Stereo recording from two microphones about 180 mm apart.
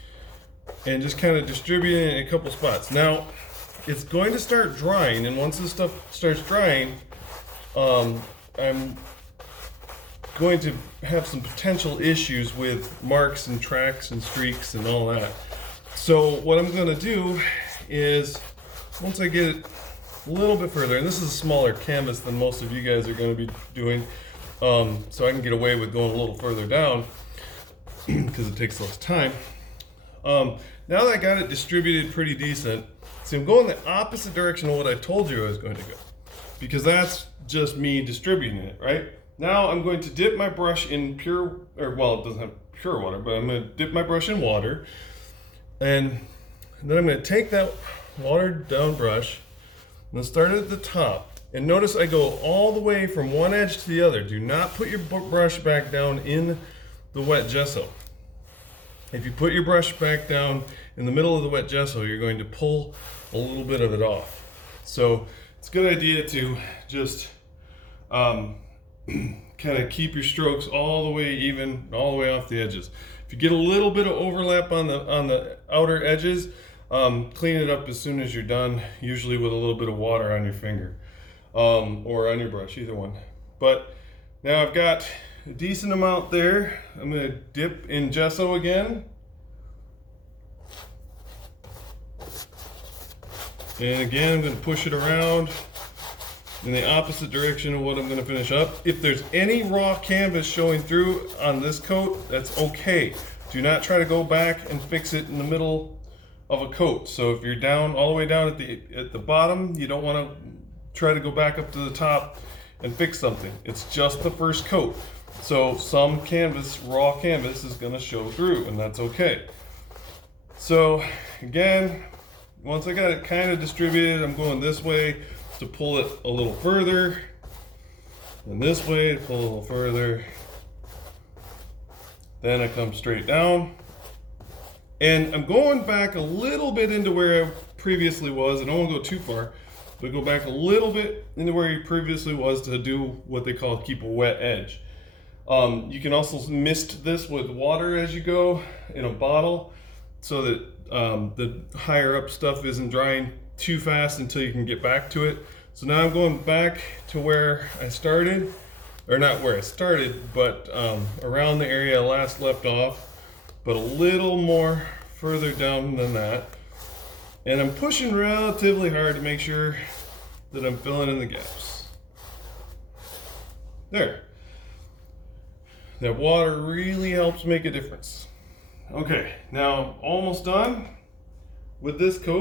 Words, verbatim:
and just kind of distributing it in a couple spots. Now, it's going to start drying, and once this stuff starts drying, um, I'm going to have some potential issues with marks and tracks and streaks and all that. So what I'm going to do is, once I get it a little bit further, and this is a smaller canvas than most of you guys are going to be doing, um, so I can get away with going a little further down because it takes less time. Um, now that I got it distributed pretty decent, see, I'm going the opposite direction of what I told you I was going to go, because that's just me distributing it, right? Now I'm going to dip my brush in pure, or well, it doesn't have pure water, but I'm going to dip my brush in water, and then I'm going to take that watered down brush and start at the top. And notice I go all the way from one edge to the other. Do not put your brush back down in the wet gesso. If you put your brush back down in the middle of the wet gesso, you're going to pull a little bit of it off. So it's a good idea to just um, kind of keep your strokes all the way even, all the way off the edges. If you get a little bit of overlap on the on the outer edges, um, clean it up as soon as you're done, usually with a little bit of water on your finger um, or on your brush, either one. But now I've got a decent amount there. I'm going to dip in gesso again. And again, I'm going to push it around in the opposite direction of what I'm going to finish up. If there's any raw canvas showing through on this coat, that's okay. Do not try to go back and fix it in the middle of a coat. So if you're down, all the way down at the, at the bottom, you don't want to try to go back up to the top and fix something. It's just the first coat. So some canvas, raw canvas, is going to show through, and that's okay. So again, once I got it kind of distributed, I'm going this way to pull it a little further, and this way to pull a little further. Then I come straight down, and I'm going back a little bit into where I previously was. I don't want to go too far, but go back a little bit into where you previously was to do what they call keep a wet edge. Um, you can also mist this with water as you go in a bottle, so that um, the higher up stuff isn't drying too fast until you can get back to it. So now I'm going back to where I started, or not where I started, but um, around the area I last left off, but a little more further down than that. And I'm pushing relatively hard to make sure that I'm filling in the gaps. There. That water really helps make a difference. Okay, now almost done with this coat.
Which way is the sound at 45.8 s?
55° left (ahead or behind).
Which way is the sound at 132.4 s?
50° left (ahead or behind).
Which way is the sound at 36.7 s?
55° left (ahead or behind).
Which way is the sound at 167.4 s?
50° left (ahead or behind).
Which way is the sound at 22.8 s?
55° left (ahead or behind).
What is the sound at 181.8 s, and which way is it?
Speech, 50° left (ahead or behind).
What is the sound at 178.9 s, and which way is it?
Speech, 50° left (ahead or behind).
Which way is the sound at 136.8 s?
50° left (ahead or behind).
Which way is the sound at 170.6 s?
50° left (ahead or behind).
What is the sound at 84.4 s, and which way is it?
Speech, 50° left (ahead or behind).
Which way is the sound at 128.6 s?
50° left (ahead or behind).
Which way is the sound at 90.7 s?
25° left (ahead or behind).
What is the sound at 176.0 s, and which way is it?
Speech, 50° left (ahead or behind).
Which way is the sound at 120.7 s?
55° left (ahead or behind).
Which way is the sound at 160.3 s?
50° left (ahead or behind).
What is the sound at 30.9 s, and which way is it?
Speech, 55° left (ahead or behind).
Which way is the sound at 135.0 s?
50° left (ahead or behind).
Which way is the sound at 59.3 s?
55° left (ahead or behind).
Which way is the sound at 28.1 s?
55° left (ahead or behind).